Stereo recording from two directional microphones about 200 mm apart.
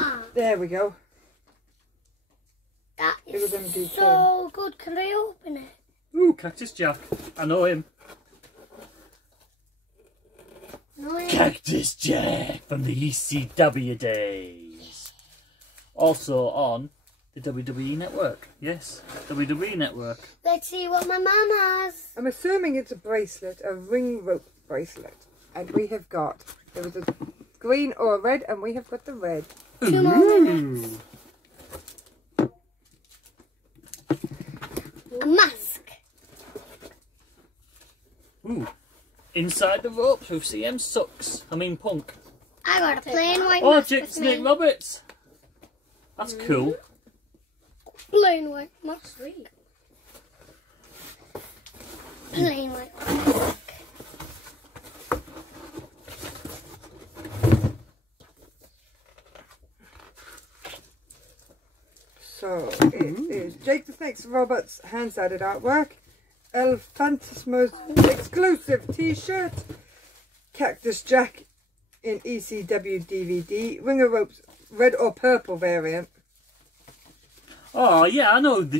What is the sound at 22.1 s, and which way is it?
Speech, 10° right (ahead or behind).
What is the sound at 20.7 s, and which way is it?
Child singing, 30° left (ahead or behind).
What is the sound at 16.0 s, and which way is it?
Speech, 25° left (ahead or behind).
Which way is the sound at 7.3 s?
25° left (ahead or behind).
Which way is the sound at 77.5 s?
20° left (ahead or behind).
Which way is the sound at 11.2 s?
25° left (ahead or behind).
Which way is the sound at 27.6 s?
15° right (ahead or behind).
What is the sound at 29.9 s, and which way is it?
Speech, 35° left (ahead or behind).